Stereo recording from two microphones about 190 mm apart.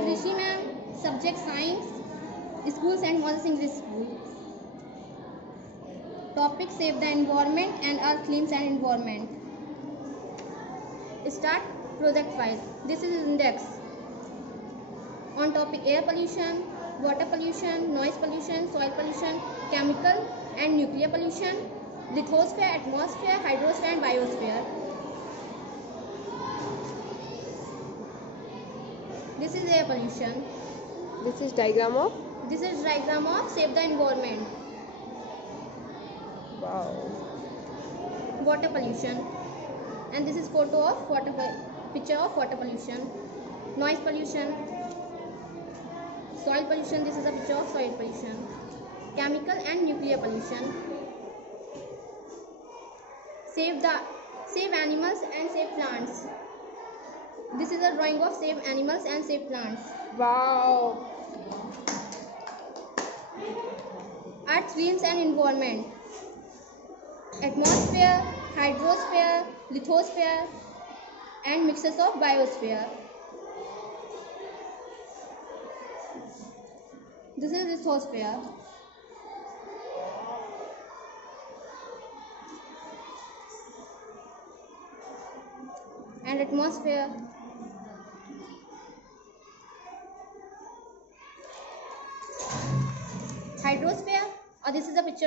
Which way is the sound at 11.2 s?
65° right (ahead or behind).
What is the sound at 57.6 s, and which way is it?
A woman's voice, 55° right (ahead or behind).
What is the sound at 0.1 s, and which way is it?
Child singing, 55° right (ahead or behind).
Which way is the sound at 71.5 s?
50° right (ahead or behind).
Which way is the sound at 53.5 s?
60° right (ahead or behind).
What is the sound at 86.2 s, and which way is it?
A woman's voice, 55° right (ahead or behind).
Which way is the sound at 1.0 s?
55° right (ahead or behind).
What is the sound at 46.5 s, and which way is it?
A woman's voice, 55° right (ahead or behind).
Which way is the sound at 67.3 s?
55° right (ahead or behind).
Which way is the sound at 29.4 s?
60° right (ahead or behind).